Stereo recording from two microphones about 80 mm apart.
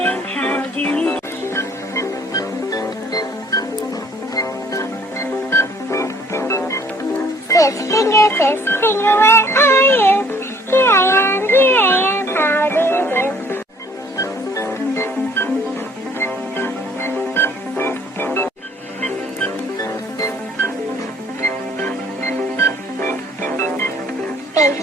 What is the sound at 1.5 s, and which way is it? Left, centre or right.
Music, left.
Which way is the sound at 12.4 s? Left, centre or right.
Left.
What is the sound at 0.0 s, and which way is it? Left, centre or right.
Music, centre.